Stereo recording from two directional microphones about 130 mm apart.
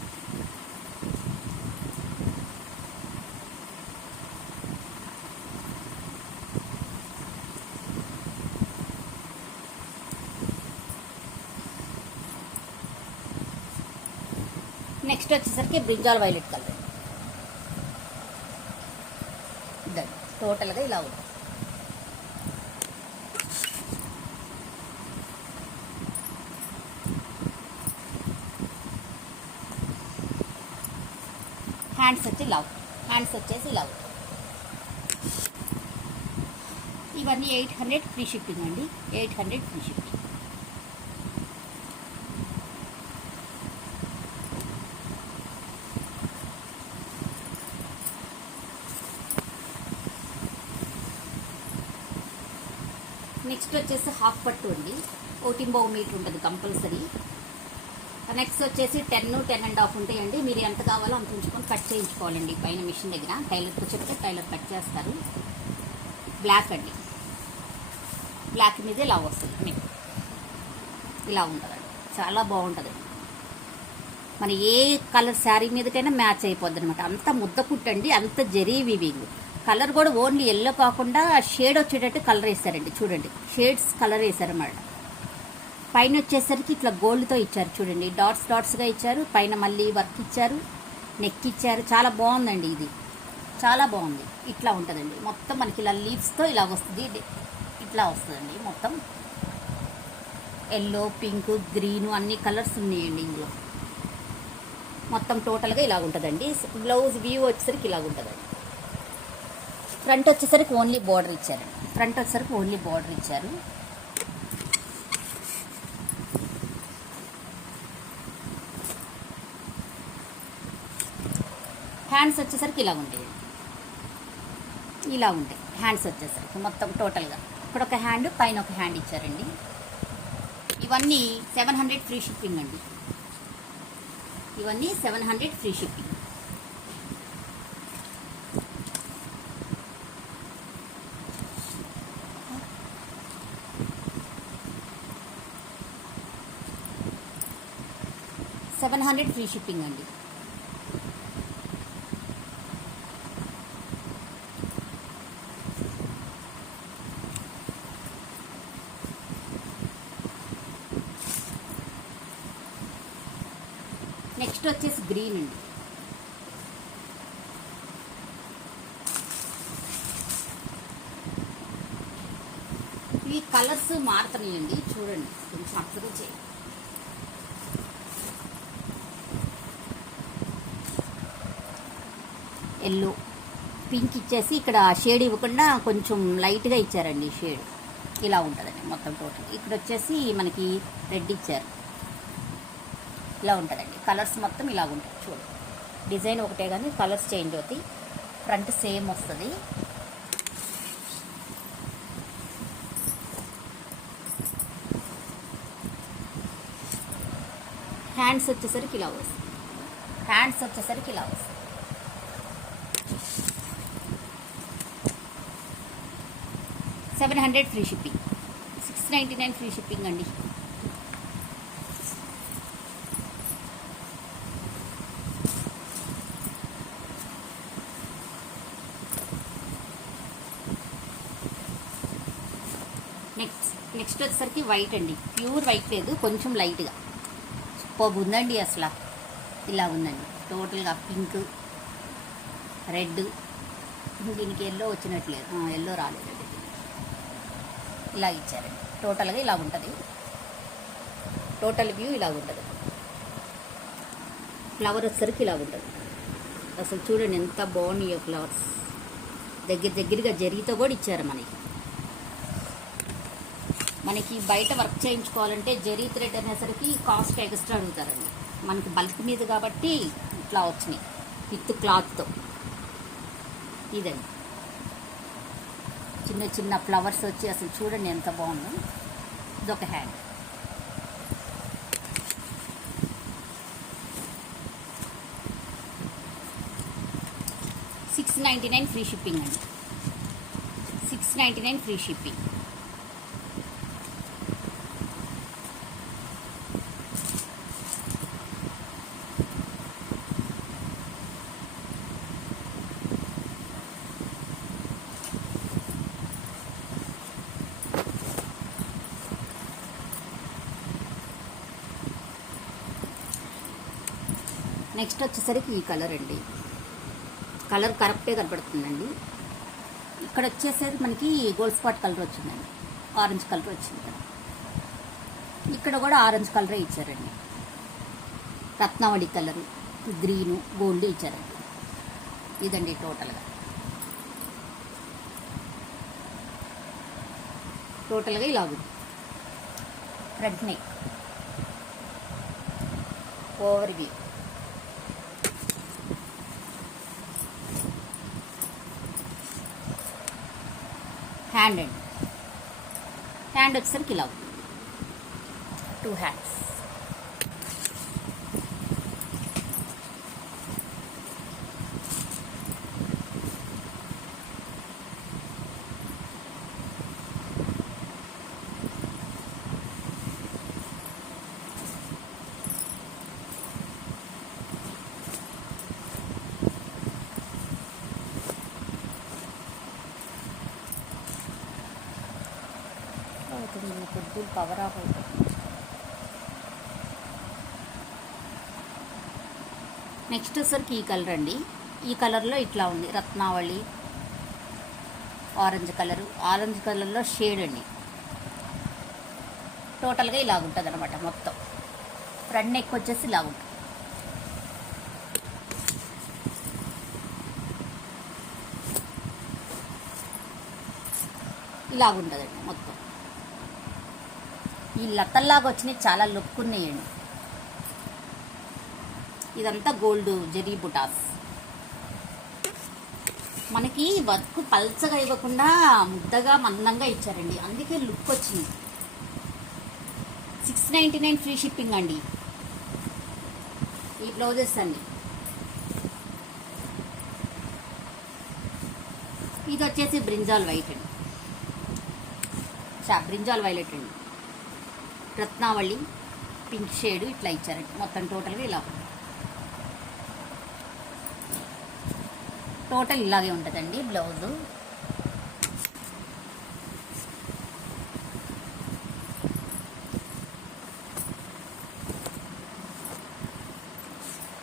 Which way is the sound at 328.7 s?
25° right (ahead or behind).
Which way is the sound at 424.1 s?
60° right (ahead or behind).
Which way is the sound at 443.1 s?
30° right (ahead or behind).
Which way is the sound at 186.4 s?
20° right (ahead or behind).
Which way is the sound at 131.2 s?
70° right (ahead or behind).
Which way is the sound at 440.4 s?
70° right (ahead or behind).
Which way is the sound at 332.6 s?
20° right (ahead or behind).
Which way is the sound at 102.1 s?
15° right (ahead or behind).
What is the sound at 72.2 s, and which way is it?
A woman's voice, 15° right (ahead or behind).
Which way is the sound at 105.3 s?
20° right (ahead or behind).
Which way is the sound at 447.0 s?
10° right (ahead or behind).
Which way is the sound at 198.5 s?
15° right (ahead or behind).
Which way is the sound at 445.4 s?
10° right (ahead or behind).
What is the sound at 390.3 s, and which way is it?
A woman's voice, centre (ahead or behind).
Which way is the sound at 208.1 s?
5° right (ahead or behind).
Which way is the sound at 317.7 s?
20° right (ahead or behind).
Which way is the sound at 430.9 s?
65° right (ahead or behind).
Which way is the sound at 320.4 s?
25° right (ahead or behind).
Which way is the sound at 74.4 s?
15° right (ahead or behind).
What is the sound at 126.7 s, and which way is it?
A woman's voice, 10° right (ahead or behind).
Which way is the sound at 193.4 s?
15° right (ahead or behind).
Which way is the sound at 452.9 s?
15° right (ahead or behind).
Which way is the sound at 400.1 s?
10° right (ahead or behind).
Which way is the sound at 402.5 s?
5° right (ahead or behind).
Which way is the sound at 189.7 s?
20° right (ahead or behind).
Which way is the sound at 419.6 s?
15° right (ahead or behind).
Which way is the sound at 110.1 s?
40° right (ahead or behind).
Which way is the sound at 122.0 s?
5° right (ahead or behind).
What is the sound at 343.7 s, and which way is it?
A woman's voice, 25° right (ahead or behind).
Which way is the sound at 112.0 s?
15° right (ahead or behind).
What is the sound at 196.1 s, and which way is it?
Speech, 10° right (ahead or behind).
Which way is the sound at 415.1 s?
20° right (ahead or behind).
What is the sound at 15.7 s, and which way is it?
Speech, 35° right (ahead or behind).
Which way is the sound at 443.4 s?
10° right (ahead or behind).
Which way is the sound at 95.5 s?
20° right (ahead or behind).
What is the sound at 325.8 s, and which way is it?
A woman's voice, 25° right (ahead or behind).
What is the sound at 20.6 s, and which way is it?
Speech, 20° right (ahead or behind).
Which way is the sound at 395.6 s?
10° right (ahead or behind).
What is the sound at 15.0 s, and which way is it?
A woman's voice, 60° right (ahead or behind).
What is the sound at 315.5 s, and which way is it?
A woman's voice, 20° right (ahead or behind).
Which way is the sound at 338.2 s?
20° right (ahead or behind).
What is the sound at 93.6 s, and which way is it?
Speech, 15° right (ahead or behind).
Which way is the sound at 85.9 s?
20° right (ahead or behind).